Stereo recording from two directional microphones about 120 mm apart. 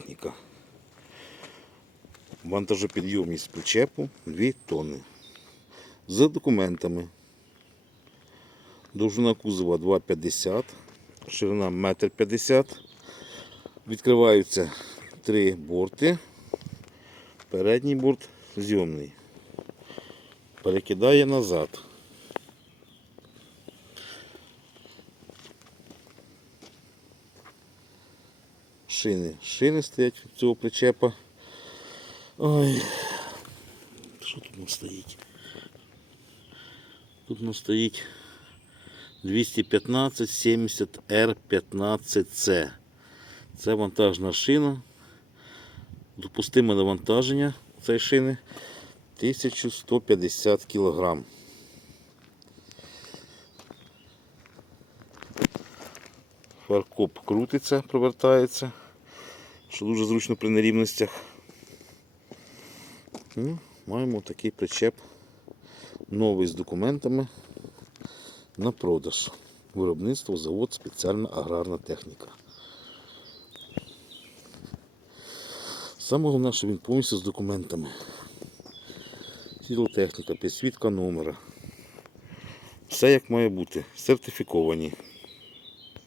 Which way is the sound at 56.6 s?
10° right (ahead or behind).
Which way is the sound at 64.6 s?
25° right (ahead or behind).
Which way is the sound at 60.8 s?
25° right (ahead or behind).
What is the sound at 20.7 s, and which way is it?
Speech, 55° right (ahead or behind).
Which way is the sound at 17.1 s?
25° right (ahead or behind).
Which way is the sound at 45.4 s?
40° right (ahead or behind).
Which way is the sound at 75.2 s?
40° right (ahead or behind).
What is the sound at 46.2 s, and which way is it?
Speech, 40° right (ahead or behind).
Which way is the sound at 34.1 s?
90° right.